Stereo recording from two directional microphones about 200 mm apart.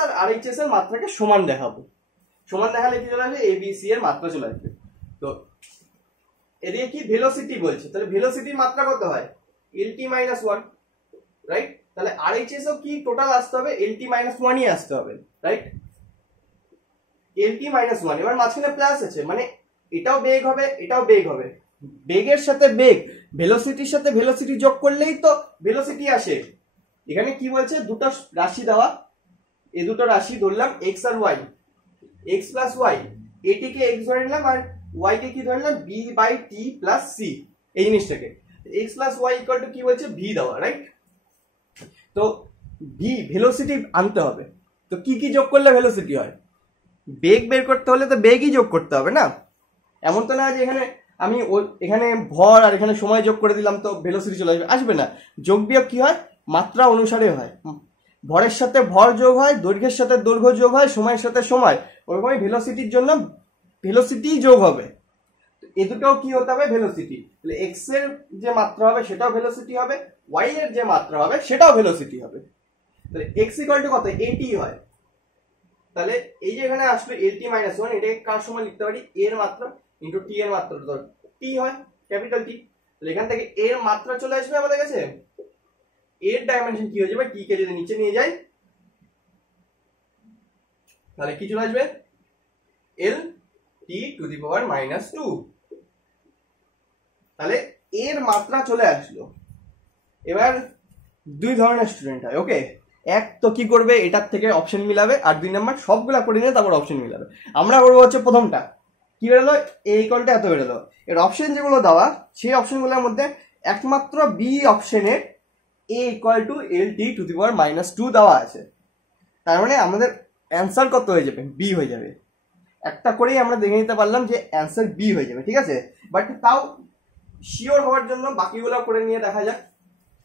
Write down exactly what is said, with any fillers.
RHS এর মাত্রাকে সমান দেখাবো। সমান দেখালে কি চলে আসবে, এবিসি এর মাত্রা চলে আসবে। তো এদিকে কি ভেলোসিটি বলছে, তাহলে ভেলোসিটির মাত্রা কত হয়, এলটি মাইনাস ওয়ান, রাইট? তাহলে আরএইচএস ও কি টোটাল আসতে হবে, এলটি মাইনাস ওয়ানই আসতে হবে, রাইট? এলটি মাইনাস ওয়ান, এবার মাঝখানে প্লাস আছে, মানে এটাও বেগ হবে এটাও বেগ হবে, বেগের সাথে বেগ, ভেলোসিটির সাথে ভেলোসিটি যোগ করলেই তো ভেলোসিটি আসে। এখানে কি বলছে, দুটো রাশি দেওয়া, এই দুটো রাশি ধরলাম এক্স আর ওয়াই, এক্স প্লাস ওয়াই, এটিকে এক্স ধরে নিলাম আর ওয়াই কে কি ধরে নিলাম, B by T plus C, এই জিনিসটাকে x plus Y equal to কি বলছে, ভি দেওয়া, রাইট? তো ভি ভেলোসিটি আনতে হবে, তো কি কি যোগ করলে ভেলোসিটি হয়, বেগ বের করতে হলে তো বেগই যোগ করতে হবে না, এমন তো না যে এখানে আমি এখানে ভর আর এখানে সময় যোগ করে দিলাম তো ভেলোসিটি চলে আসবে, আসবে না। যোগ বিয়োগ কি হয়, মাত্রা অনুসারে হয়, ভরের সাথে ভর যোগ হয়, দৈর্ঘ্যের সাথে দৈর্ঘ্য যোগ হয়, সময়ের সাথে সময়, ওরকমই ভেলোসিটির জন্য ভেলোসিটি যোগ হবে। এ দুটোও কি হতে হবে, ভেলোসিটি। তাহলে এক্স এর যে মাত্রা হবে সেটাও ভেলোসিটি হবে, ওয়াই এর যে মাত্রা হবে সেটাও ভেলোসিটি হবে। তাহলে এক্স ইকুয়াল টু কত, এটি হয়। তাহলে এই যে এখানে আসলে এলটি মাইনাস ওয়ান, এটাকে কার সময় লিখতে পারি, এর মাত্রা ইন্টু টি এর মাত্রা, ধর টি হয় ক্যাপিটাল টি, তাহলে এখান থেকে এর মাত্রা চলে আসবে আমাদের কাছে, এর ডাইমেনশন কি হয়ে যাবে, টি কে যদি নিচে নিয়ে যাই তাহলে কি চলে আসবে, এল টি to the power minus two. তাহলে এর মাত্রা চলে আসলো। এবার দুই ধরনের স্টুডেন্ট হয়, ওকে, এক তো কি করবে, এটার থেকে অপশন মিলাবে, আর দুই নাম্বার সবগুলা করে নিয়ে তারপর অপশন মিলাবে। আমরা করবো হচ্ছে প্রথমটা, কি বেরোলো, এ ইকুয়ালটা এত বেরোলো, এর অপশন যেগুলো দেওয়া সেই অপশনগুলোর মধ্যে একমাত্র বি অপশনে এ equal to L T to the power minus two দেওয়া আছে, তার মানে আমাদের অ্যান্সার কত হয়ে যাবে, বি হয়ে যাবে। একটা করেই আমরা দেখে নিতে পারলাম যে অ্যান্সার বি হয়ে যাবে, ঠিক আছে? বাট তাও শিওর হওয়ার জন্য বাকিগুলো করে নিয়ে দেখা যাক।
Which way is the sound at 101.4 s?
35° right (ahead or behind).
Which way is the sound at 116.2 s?
10° left (ahead or behind).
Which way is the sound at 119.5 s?
15° left (ahead or behind).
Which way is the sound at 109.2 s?
25° left (ahead or behind).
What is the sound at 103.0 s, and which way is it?
Speech, 30° left (ahead or behind).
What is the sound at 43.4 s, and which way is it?
Speech, 15° right (ahead or behind).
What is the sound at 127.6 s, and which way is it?
A man's voice, 15° right (ahead or behind).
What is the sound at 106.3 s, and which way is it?
Speech, 25° left (ahead or behind).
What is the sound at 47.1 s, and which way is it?
A man's voice, centre (ahead or behind).